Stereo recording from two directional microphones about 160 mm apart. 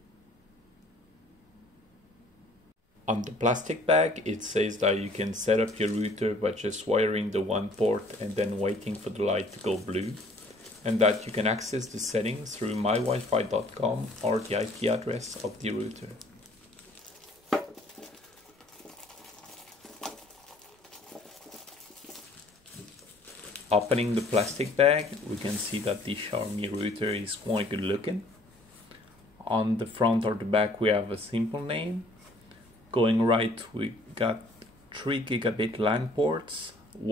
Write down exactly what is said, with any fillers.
On the plastic bag, it says that you can set up your router by just wiring the one port and then waiting for the light to go blue, and that you can access the settings through my wifi dot com or the I P address of the router. Opening the plastic bag, we can see that the Xiaomi router is quite good looking. On the front or the back we have a simple name. Going right, we got three gigabit LAN ports,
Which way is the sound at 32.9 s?
30° right (ahead or behind).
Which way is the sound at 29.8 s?
30° right (ahead or behind).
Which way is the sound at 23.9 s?
40° right (ahead or behind).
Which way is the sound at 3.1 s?
50° right (ahead or behind).